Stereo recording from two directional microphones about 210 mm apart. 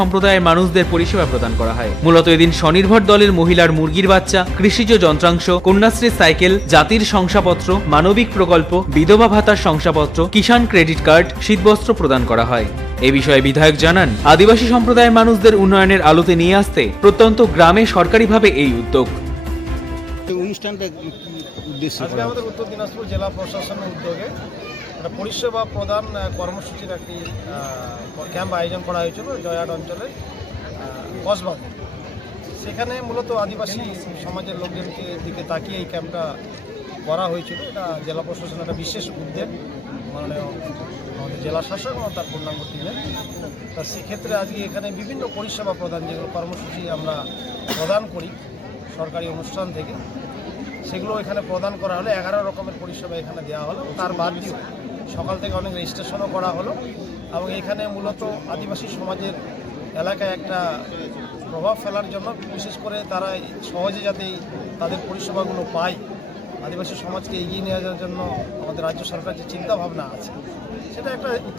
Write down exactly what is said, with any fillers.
সম্প্রদায়ের মানুষদের পরিষেবা প্রদান করা হয়। মূলত এদিন স্বনির্ভর দলের মহিলার মুরগির বাচ্চা, কৃষিজ যন্ত্রাংশ, কন্যাশ্রী সাইকেল, জাতির শংসাপত্র, মানবিক প্রকল্প, বিধবা ভাতার শংসাপত্র, কিষাণ ক্রেডিট কার্ড, শীতবস্ত্র প্রদান করা হয়। এ বিষয়ে বিধায়ক জানান, আদিবাসী সম্প্রদায়ের মানুষদের উন্নয়নের আলোতে নিয়ে আসতে প্রত্যন্ত গ্রামে সরকারিভাবে এই উদ্যোগ। আজকে আমাদের উত্তর দিনাজপুর জেলা প্রশাসনের উদ্যোগে একটা পরিষেবা প্রদান কর্মসূচির একটি ক্যাম্প আয়োজন করা হয়েছিল জয়হাট অঞ্চলের কসবাতে। সেখানে মূলত আদিবাসী সমাজের লোকজনকে দিকে তাকিয়ে এই ক্যাম্পটা করা হয়েছিল। এটা জেলা প্রশাসনের একটা বিশেষ উদ্যোগ, মানে আমাদের জেলা শাসক এবং তার পূর্ণাঙ্গ টিমের। তা সেক্ষেত্রে আজকে এখানে বিভিন্ন পরিষেবা প্রদান, যেগুলো কর্মসূচি আমরা প্রদান করি সরকারি অনুষ্ঠান থেকে, সেগুলো এখানে প্রদান করা হলো। এগারো রকমের পরিষেবা এখানে দেওয়া হলো। তার বাদ দিয়েও সকাল থেকে অনেক রেজিস্ট্রেশনও করা হলো এবং এখানে মূলত আদিবাসী সমাজের এলাকায় একটা প্রভাব ফেলার জন্য, বিশেষ করে তারা সহজে যাতে তাদের পরিষেবাগুলো পায়, আদিবাসী সমাজকে এগিয়ে নিয়ে যাওয়ার জন্য আমাদের রাজ্য সরকার যে চিন্তাভাবনা আছে, সেটা একটা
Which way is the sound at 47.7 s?
5° left (ahead or behind).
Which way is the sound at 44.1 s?
10° left (ahead or behind).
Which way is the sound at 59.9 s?
10° left (ahead or behind).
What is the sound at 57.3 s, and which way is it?
Speech, 5° left (ahead or behind).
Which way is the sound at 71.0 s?
5° left (ahead or behind).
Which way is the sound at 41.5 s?
10° left (ahead or behind).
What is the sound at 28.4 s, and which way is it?
Speech, 5° left (ahead or behind).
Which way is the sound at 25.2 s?
5° left (ahead or behind).